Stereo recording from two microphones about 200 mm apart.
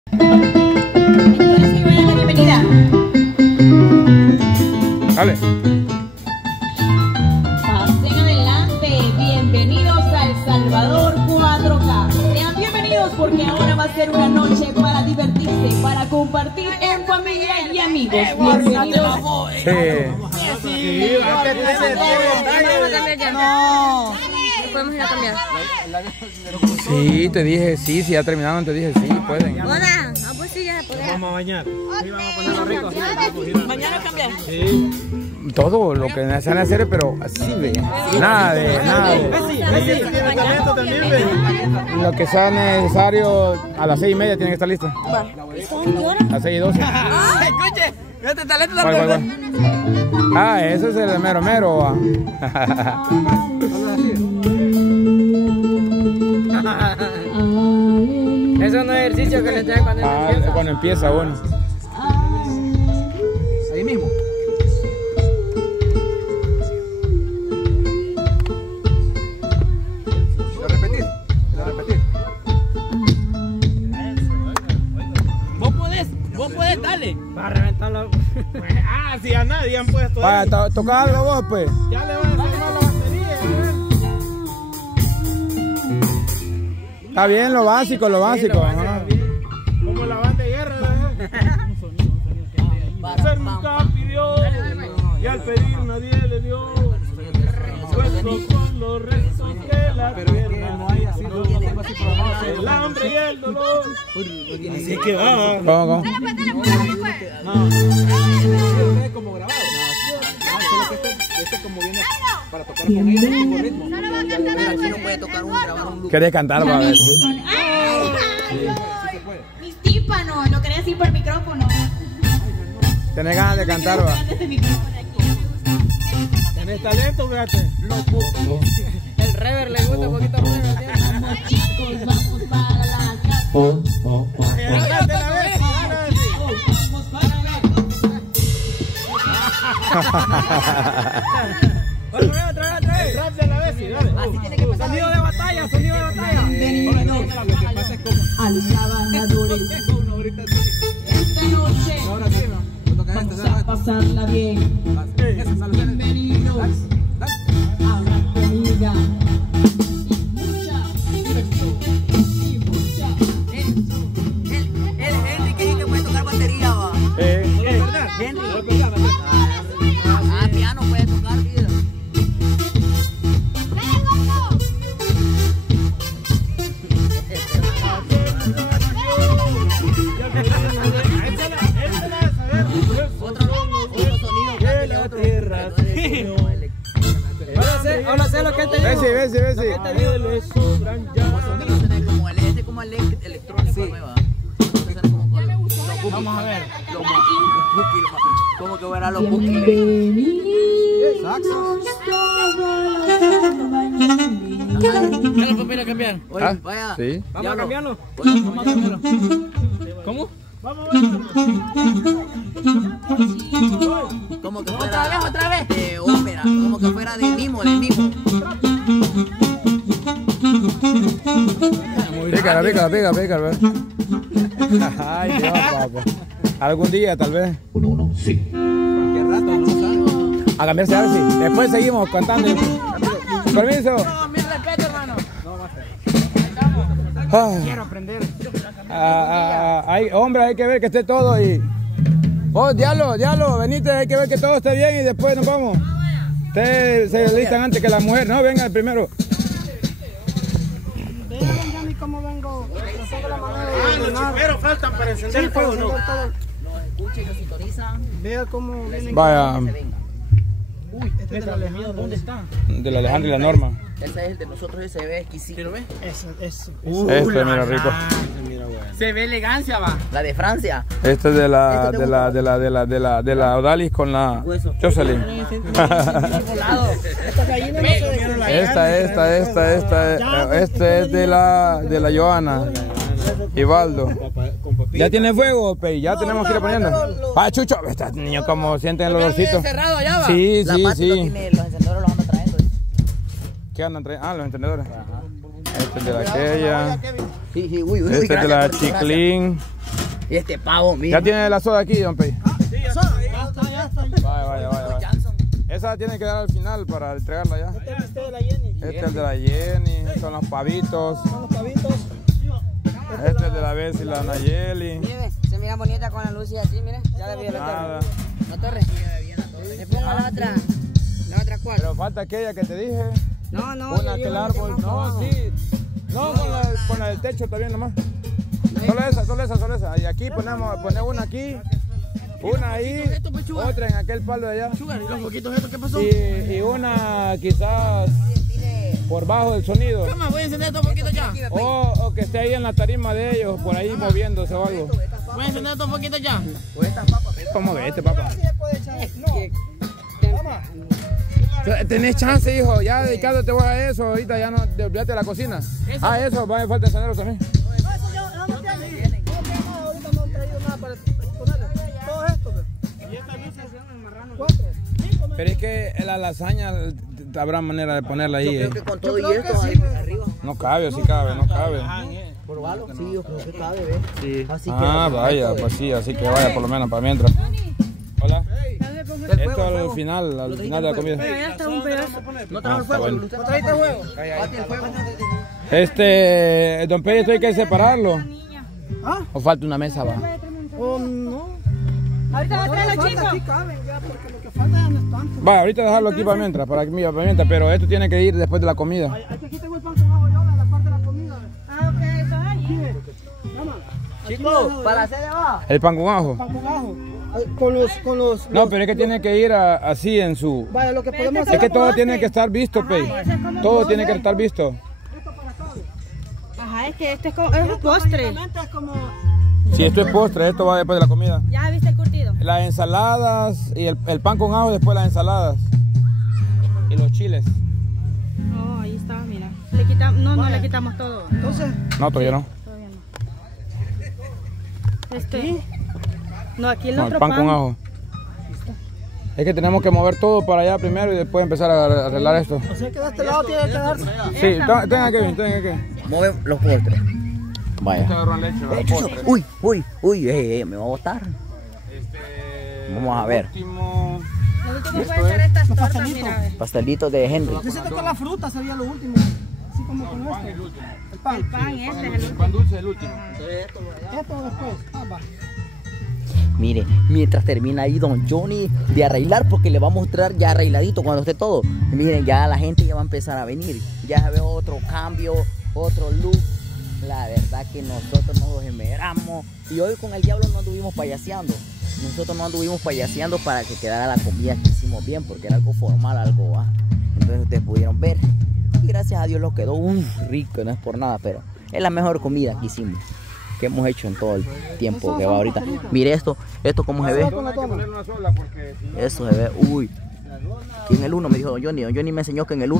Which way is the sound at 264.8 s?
55° right (ahead or behind).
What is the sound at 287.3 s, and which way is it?
Speech, 25° left (ahead or behind).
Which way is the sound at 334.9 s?
10° left (ahead or behind).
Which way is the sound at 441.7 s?
10° left (ahead or behind).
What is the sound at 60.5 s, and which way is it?
Speech, 25° right (ahead or behind).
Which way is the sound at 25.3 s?
25° right (ahead or behind).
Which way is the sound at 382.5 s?
65° right (ahead or behind).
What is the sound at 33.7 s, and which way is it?
Speech, 30° left (ahead or behind).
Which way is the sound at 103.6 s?
25° right (ahead or behind).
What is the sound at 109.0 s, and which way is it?
Music, 45° left (ahead or behind).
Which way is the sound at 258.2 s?
5° left (ahead or behind).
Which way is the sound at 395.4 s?
35° right (ahead or behind).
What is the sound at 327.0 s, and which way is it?
Speech, 10° right (ahead or behind).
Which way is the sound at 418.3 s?
25° right (ahead or behind).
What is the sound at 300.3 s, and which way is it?
Speech, 60° right (ahead or behind).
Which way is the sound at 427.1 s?
60° right (ahead or behind).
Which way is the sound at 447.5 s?
25° right (ahead or behind).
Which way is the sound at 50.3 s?
10° right (ahead or behind).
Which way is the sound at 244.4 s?
35° right (ahead or behind).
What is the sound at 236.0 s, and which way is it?
Music, 55° left (ahead or behind).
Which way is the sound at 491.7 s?
5° right (ahead or behind).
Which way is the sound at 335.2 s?
20° left (ahead or behind).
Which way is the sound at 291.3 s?
35° right (ahead or behind).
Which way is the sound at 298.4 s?
10° left (ahead or behind).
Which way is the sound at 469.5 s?
30° right (ahead or behind).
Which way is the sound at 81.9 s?
50° right (ahead or behind).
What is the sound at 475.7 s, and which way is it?
Speech, 25° right (ahead or behind).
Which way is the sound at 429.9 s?
60° right (ahead or behind).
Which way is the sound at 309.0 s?
15° left (ahead or behind).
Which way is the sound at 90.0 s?
55° right (ahead or behind).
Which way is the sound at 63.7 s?
15° left (ahead or behind).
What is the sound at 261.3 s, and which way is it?
Speech, 65° right (ahead or behind).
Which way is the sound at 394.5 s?
40° left (ahead or behind).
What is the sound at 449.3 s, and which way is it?
Speech, 15° right (ahead or behind).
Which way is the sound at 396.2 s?
10° right (ahead or behind).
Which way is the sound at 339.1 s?
35° right (ahead or behind).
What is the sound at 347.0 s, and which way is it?
Speech, 50° right (ahead or behind).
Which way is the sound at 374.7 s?
25° right (ahead or behind).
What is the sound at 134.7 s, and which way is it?
Speech, 20° left (ahead or behind).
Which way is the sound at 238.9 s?
25° right (ahead or behind).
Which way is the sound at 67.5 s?
20° left (ahead or behind).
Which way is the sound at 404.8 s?
50° left (ahead or behind).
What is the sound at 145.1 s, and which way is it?
Music, 60° right (ahead or behind).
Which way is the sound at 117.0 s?
45° left (ahead or behind).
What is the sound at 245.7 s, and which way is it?
Music, 60° right (ahead or behind).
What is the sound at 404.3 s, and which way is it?
Speech, 40° left (ahead or behind).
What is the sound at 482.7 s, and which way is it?
Speech, 5° right (ahead or behind).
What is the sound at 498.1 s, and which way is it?
Speech, 50° right (ahead or behind).